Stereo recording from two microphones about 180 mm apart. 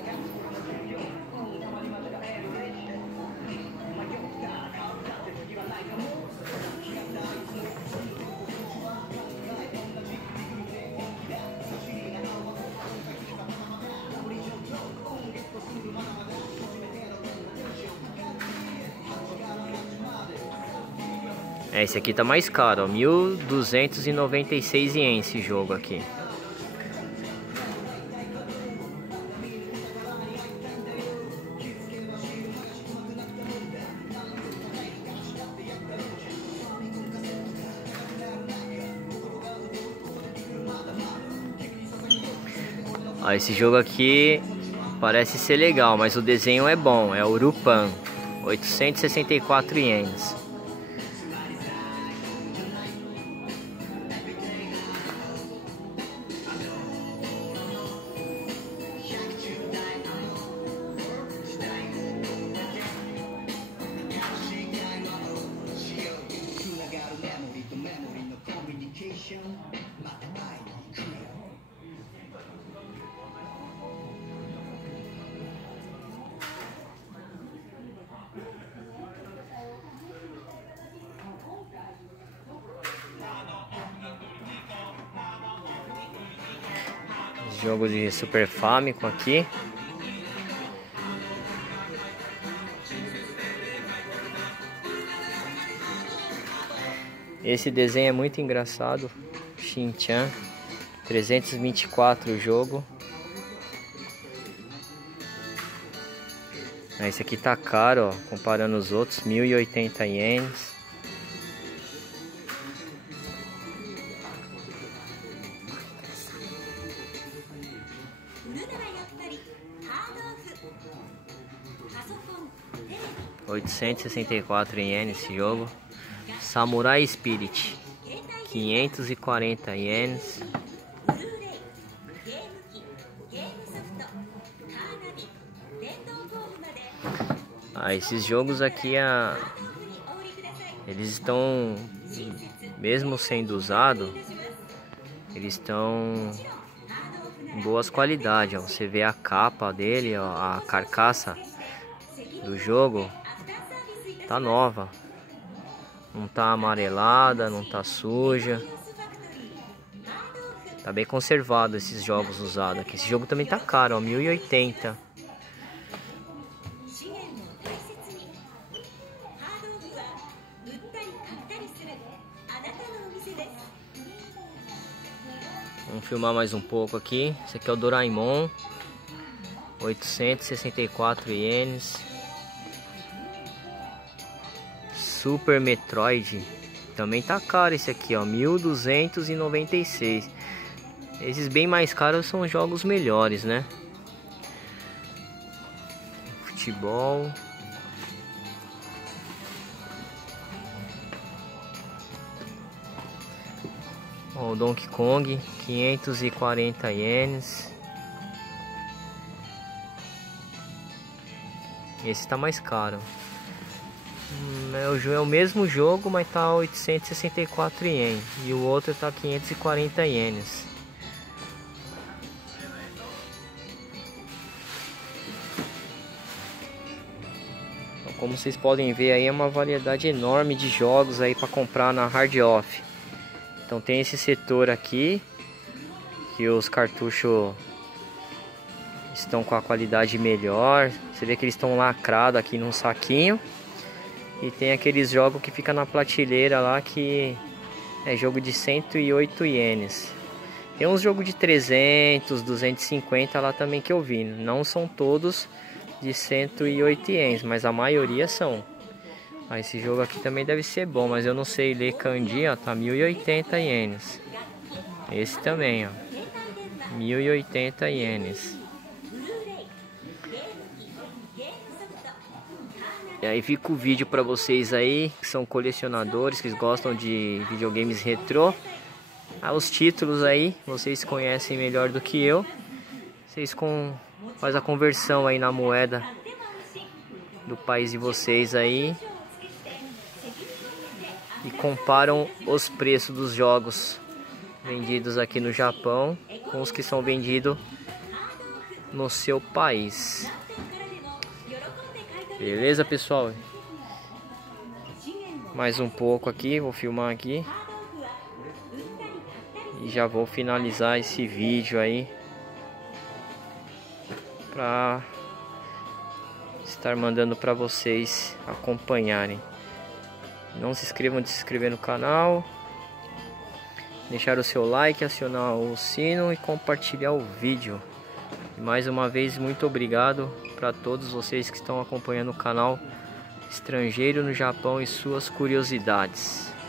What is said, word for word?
É, esse aqui tá mais caro, ó, mil duzentos e noventa e seis ienes esse jogo aqui. Ó, esse jogo aqui parece ser legal, mas o desenho é bom, é o Rupan, oitocentos e sessenta e quatro ienes. Jogo de Super Famicom aqui. Esse desenho é muito engraçado. Shin-chan. trezentos e vinte e quatro o jogo. Esse aqui tá caro, ó, comparando os outros, mil e oitenta ienes. oitocentos e sessenta e quatro ienes esse jogo. Samurai Spirit, quinhentos e quarenta ienes. Ah, esses jogos aqui, a... eles estão, mesmo sendo usados, eles estão em boas qualidades. Ó. Você vê a capa dele, ó, a carcaça do jogo tá nova, não tá amarelada, não tá suja, tá bem conservado esses jogos usados aqui. Esse jogo também tá caro, ó, mil e oitenta. ハードオフは売ったり買ったりするあなたのお店です。Vamos filmar mais um pouco aqui. Esse aqui é o Doraemon, oitocentos e sessenta e quatro ienes. Super Metroid, também tá caro esse aqui, ó, mil duzentos e noventa e seis. Esses bem mais caros são jogos melhores, né? Futebol. Ó, o Donkey Kong, quinhentos e quarenta ienes. Esse tá mais caro. Hum, é o mesmo jogo, mas tá oitocentos e sessenta e quatro ienes. E o outro tá quinhentos e quarenta ienes. Então, como vocês podem ver aí, é uma variedade enorme de jogos aí para comprar na Hard Off. Então tem esse setor aqui, que os cartuchos estão com a qualidade melhor. Você vê que eles estão lacrados aqui num saquinho. E tem aqueles jogos que fica na prateleira lá, que é jogo de cento e oito ienes. Tem uns jogos de trezentos, duzentos e cinquenta lá também que eu vi. Não são todos de cento e oito ienes, mas a maioria são. Ah, esse jogo aqui também deve ser bom, mas eu não sei ler kanji, ó, tá mil e oitenta ienes. Esse também, ó, mil e oitenta ienes. E aí fica o vídeo para vocês aí, que são colecionadores, que gostam de videogames retrô. Ah, os títulos aí, vocês conhecem melhor do que eu. Vocês com... faz a conversão aí na moeda do país de vocês aí. E comparam os preços dos jogos vendidos aqui no Japão com os que são vendidos no seu país. Beleza, pessoal? Mais um pouco aqui, vou filmar aqui. E já vou finalizar esse vídeo aí, para estar mandando para vocês acompanharem. Não se esqueçam de se inscrever no canal, deixar o seu like, acionar o sino e compartilhar o vídeo. E mais uma vez, muito obrigado para todos vocês que estão acompanhando o canal Estrangeiro no Japão e suas curiosidades.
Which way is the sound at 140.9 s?
25° left (ahead or behind).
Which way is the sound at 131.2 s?
60° left (ahead or behind).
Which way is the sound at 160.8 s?
15° left (ahead or behind).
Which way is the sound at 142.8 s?
15° left (ahead or behind).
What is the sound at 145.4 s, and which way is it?
Speech, 15° left (ahead or behind).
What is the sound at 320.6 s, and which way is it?
Speech, 15° left (ahead or behind).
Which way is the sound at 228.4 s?
20° left (ahead or behind).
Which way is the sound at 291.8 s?
15° left (ahead or behind).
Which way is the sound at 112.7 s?
65° left (ahead or behind).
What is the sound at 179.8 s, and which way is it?
Speech, 20° left (ahead or behind).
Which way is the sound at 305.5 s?
5° left (ahead or behind).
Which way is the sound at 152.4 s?
15° left (ahead or behind).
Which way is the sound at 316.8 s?
10° left (ahead or behind).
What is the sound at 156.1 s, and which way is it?
Speech, 15° left (ahead or behind).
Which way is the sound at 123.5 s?
15° left (ahead or behind).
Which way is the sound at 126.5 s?
5° left (ahead or behind).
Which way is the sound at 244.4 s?
15° left (ahead or behind).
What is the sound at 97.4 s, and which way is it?
Speech, 20° left (ahead or behind).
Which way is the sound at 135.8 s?
60° left (ahead or behind).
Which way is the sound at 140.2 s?
55° left (ahead or behind).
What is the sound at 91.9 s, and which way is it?
Music, 65° left (ahead or behind).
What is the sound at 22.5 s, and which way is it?
Speech, 5° left (ahead or behind).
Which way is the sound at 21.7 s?
10° left (ahead or behind).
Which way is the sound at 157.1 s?
15° left (ahead or behind).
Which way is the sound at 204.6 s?
20° left (ahead or behind).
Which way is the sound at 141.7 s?
60° left (ahead or behind).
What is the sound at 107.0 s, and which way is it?
Speech, 15° left (ahead or behind).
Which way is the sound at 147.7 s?
15° left (ahead or behind).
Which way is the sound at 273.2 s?
10° left (ahead or behind).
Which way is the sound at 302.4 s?
20° left (ahead or behind).